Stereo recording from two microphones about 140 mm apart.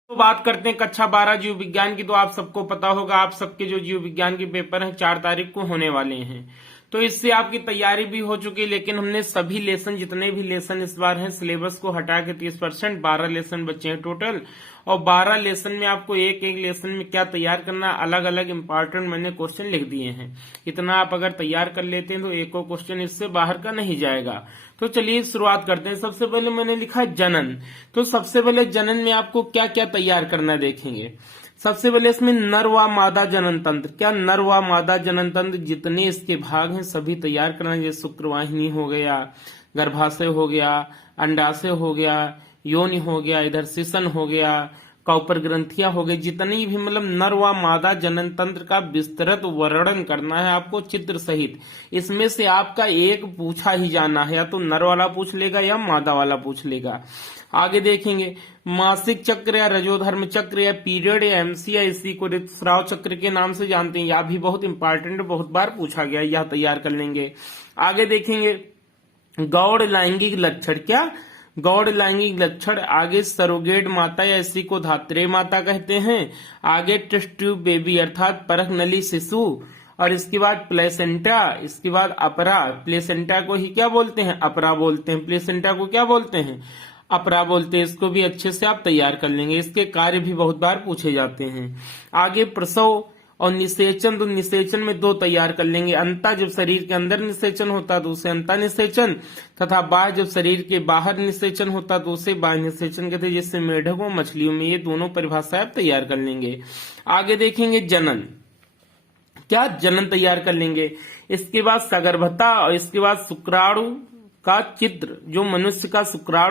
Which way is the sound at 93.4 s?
25° left (ahead or behind).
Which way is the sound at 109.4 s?
25° left (ahead or behind).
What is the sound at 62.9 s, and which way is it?
Speech, 30° left (ahead or behind).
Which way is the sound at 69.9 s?
20° left (ahead or behind).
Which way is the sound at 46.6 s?
25° left (ahead or behind).